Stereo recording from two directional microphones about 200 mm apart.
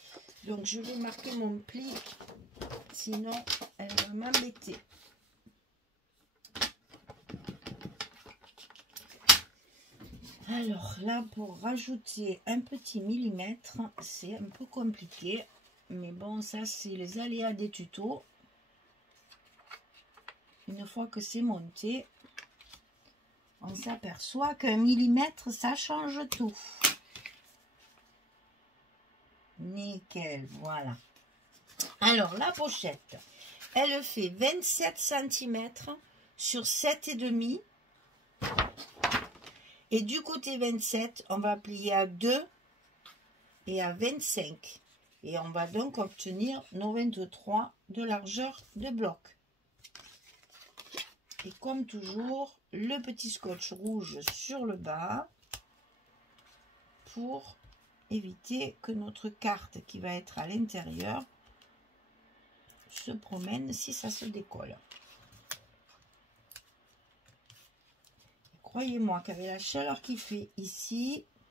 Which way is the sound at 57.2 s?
35° right (ahead or behind).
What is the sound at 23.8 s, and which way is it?
Speech, 25° right (ahead or behind).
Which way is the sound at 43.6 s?
40° right (ahead or behind).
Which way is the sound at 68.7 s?
30° right (ahead or behind).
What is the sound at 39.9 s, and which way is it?
Speech, 35° right (ahead or behind).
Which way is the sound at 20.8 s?
30° right (ahead or behind).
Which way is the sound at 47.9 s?
35° right (ahead or behind).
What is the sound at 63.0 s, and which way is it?
Speech, 35° right (ahead or behind).